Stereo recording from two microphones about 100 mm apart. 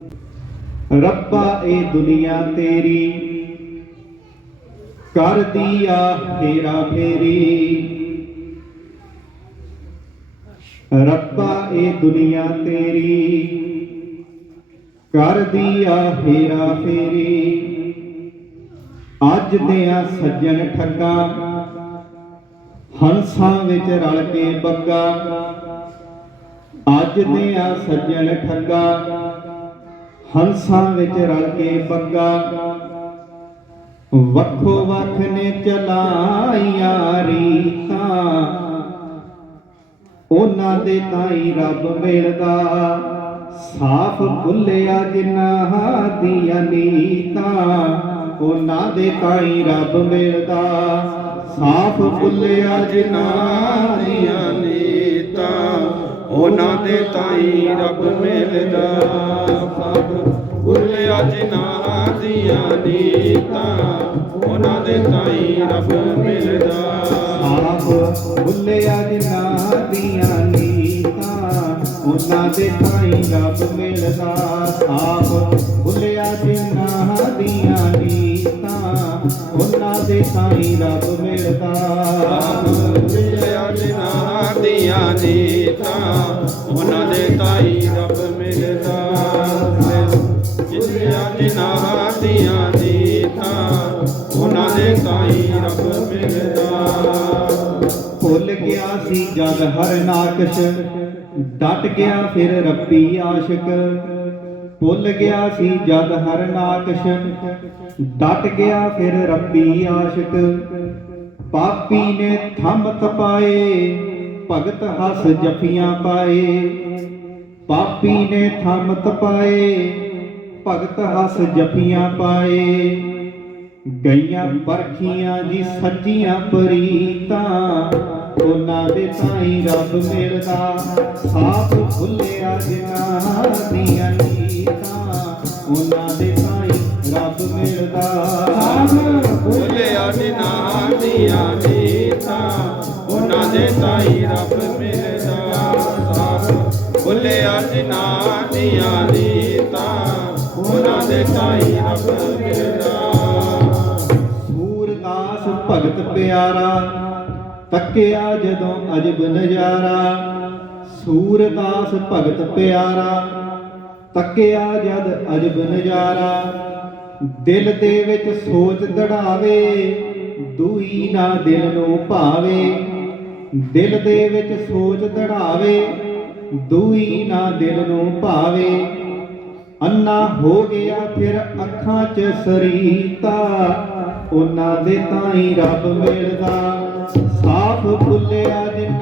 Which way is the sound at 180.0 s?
35° left (ahead or behind).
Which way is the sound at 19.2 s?
35° left (ahead or behind).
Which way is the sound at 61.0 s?
30° left (ahead or behind).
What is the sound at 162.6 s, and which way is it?
Mantra, 35° left (ahead or behind).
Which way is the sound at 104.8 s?
30° left (ahead or behind).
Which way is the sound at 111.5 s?
25° left (ahead or behind).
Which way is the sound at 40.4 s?
35° left (ahead or behind).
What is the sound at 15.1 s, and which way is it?
Speech, 35° left (ahead or behind).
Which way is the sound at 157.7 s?
35° left (ahead or behind).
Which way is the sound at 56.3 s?
30° left (ahead or behind).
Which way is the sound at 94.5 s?
25° left (ahead or behind).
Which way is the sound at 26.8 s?
30° left (ahead or behind).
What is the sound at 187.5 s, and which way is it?
Mantra, 35° left (ahead or behind).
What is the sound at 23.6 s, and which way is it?
A man's voice, 35° left (ahead or behind).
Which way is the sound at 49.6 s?
35° left (ahead or behind).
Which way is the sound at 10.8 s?
35° left (ahead or behind).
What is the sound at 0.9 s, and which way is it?
Speech, 35° left (ahead or behind).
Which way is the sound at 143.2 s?
20° left (ahead or behind).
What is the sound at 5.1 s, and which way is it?
Speech, 35° left (ahead or behind).